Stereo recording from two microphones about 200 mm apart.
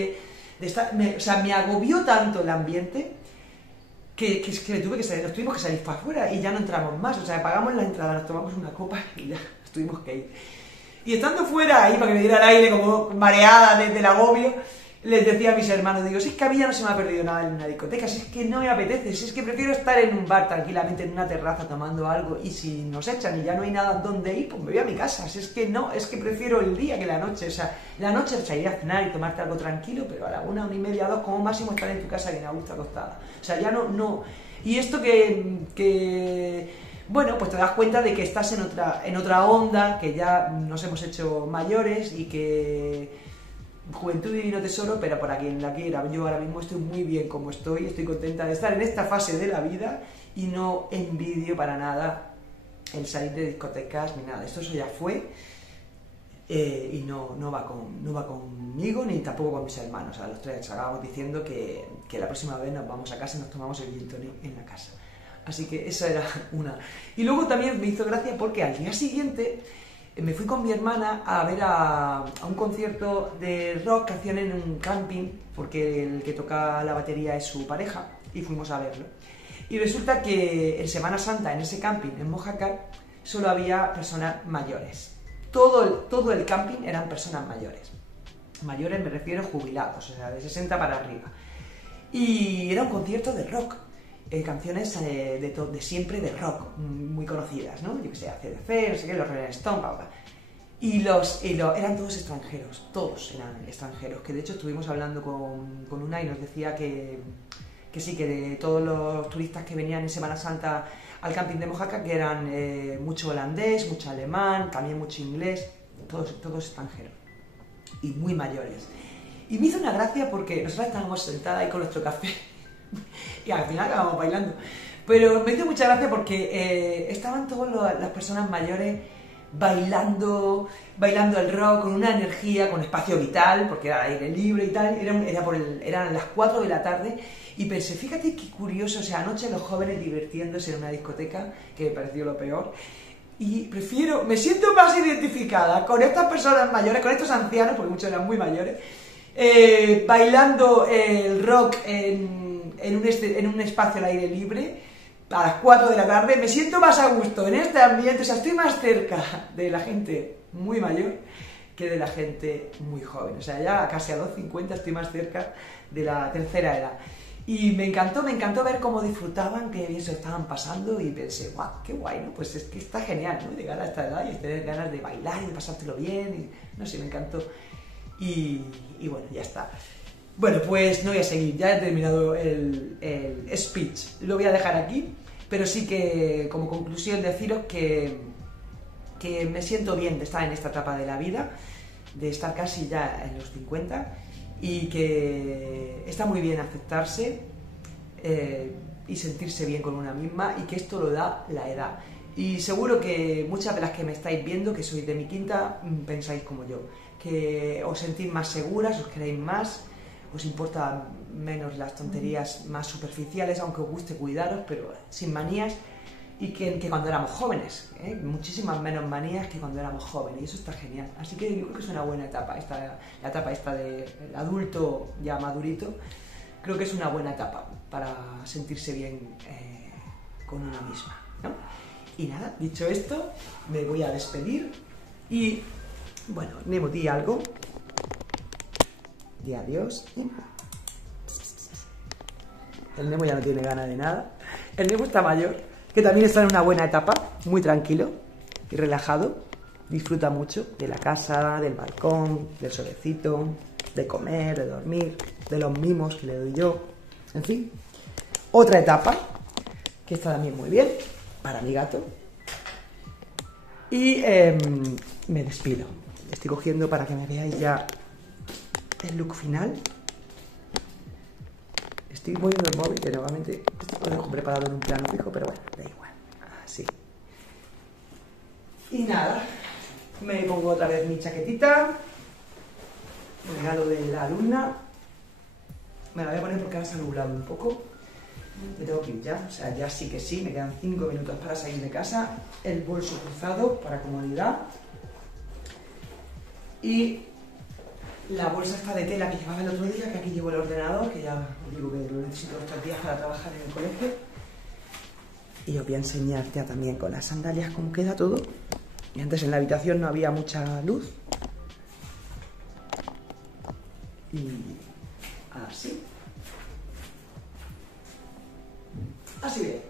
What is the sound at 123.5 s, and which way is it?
Speech, 5° right (ahead or behind).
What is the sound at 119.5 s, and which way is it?
Speech, centre (ahead or behind).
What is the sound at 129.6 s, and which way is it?
Speech, centre (ahead or behind).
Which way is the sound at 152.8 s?
Centre (ahead or behind).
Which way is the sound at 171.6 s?
Centre (ahead or behind).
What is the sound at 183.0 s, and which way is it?
Speech, centre (ahead or behind).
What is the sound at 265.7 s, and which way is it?
Speech, 5° left (ahead or behind).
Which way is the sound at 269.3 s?
5° right (ahead or behind).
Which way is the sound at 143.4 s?
Centre (ahead or behind).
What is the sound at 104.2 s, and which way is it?
Speech, centre (ahead or behind).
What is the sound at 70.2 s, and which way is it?
Speech, centre (ahead or behind).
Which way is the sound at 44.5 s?
5° right (ahead or behind).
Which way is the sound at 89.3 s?
Centre (ahead or behind).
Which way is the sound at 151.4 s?
Centre (ahead or behind).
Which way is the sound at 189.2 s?
Centre (ahead or behind).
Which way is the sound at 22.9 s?
Centre (ahead or behind).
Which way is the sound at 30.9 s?
Centre (ahead or behind).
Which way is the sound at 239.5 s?
20° right (ahead or behind).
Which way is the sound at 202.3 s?
Centre (ahead or behind).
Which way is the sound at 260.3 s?
10° left (ahead or behind).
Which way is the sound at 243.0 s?
20° right (ahead or behind).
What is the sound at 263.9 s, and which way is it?
A woman's voice, 10° left (ahead or behind).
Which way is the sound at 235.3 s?
5° right (ahead or behind).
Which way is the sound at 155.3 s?
Centre (ahead or behind).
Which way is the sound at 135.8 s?
Centre (ahead or behind).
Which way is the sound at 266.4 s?
15° right (ahead or behind).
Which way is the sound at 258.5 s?
15° right (ahead or behind).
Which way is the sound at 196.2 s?
5° right (ahead or behind).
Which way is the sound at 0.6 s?
Centre (ahead or behind).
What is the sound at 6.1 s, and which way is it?
A man's voice, centre (ahead or behind).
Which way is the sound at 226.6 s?
Centre (ahead or behind).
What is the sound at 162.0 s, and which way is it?
Speech, centre (ahead or behind).